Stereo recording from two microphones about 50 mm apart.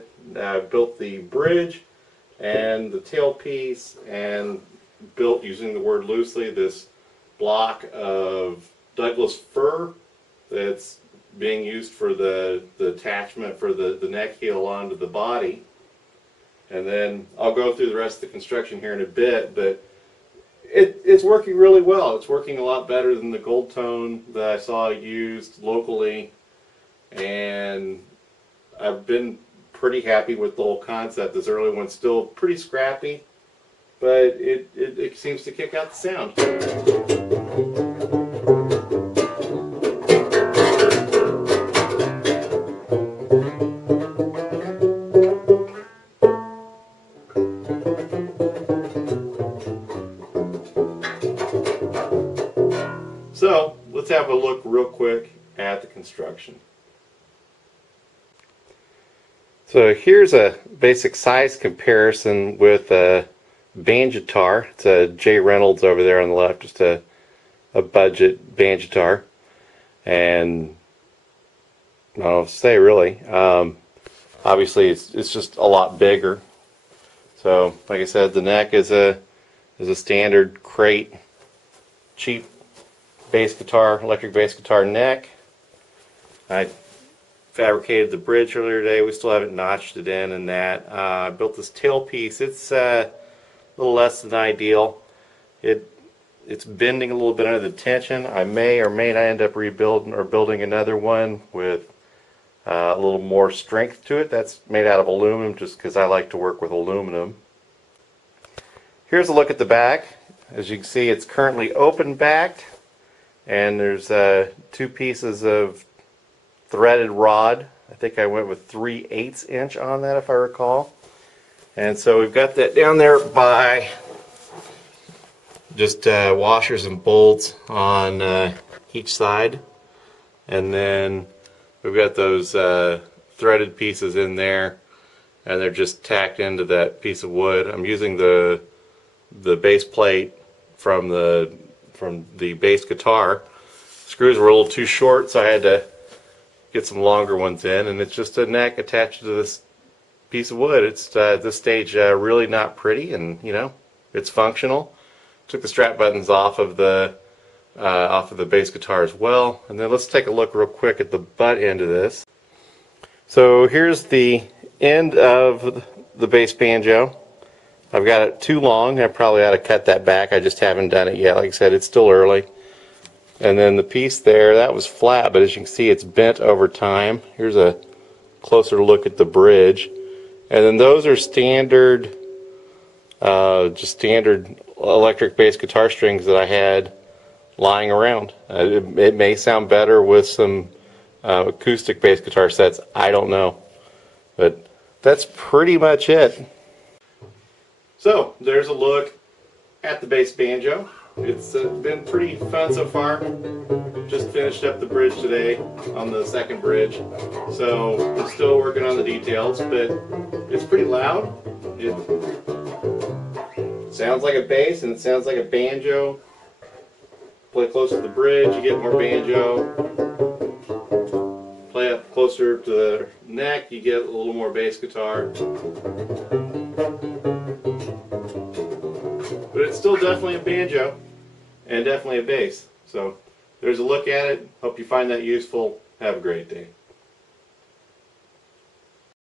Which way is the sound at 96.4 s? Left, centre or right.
Centre.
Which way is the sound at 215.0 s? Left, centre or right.
Centre.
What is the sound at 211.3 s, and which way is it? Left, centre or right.
Music, centre.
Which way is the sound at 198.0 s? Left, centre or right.
Centre.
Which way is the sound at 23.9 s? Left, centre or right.
Centre.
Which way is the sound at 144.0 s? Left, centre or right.
Centre.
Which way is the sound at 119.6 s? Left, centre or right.
Centre.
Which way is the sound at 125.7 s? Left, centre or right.
Centre.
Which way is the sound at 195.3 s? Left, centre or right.
Centre.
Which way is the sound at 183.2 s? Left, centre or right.
Centre.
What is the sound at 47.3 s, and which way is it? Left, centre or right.
Music, centre.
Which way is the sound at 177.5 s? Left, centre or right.
Centre.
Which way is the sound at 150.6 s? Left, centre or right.
Centre.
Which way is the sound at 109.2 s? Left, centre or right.
Centre.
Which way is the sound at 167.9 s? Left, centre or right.
Centre.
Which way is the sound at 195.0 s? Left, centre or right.
Right.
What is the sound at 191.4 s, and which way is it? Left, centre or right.
A man's voice, centre.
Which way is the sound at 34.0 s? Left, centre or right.
Centre.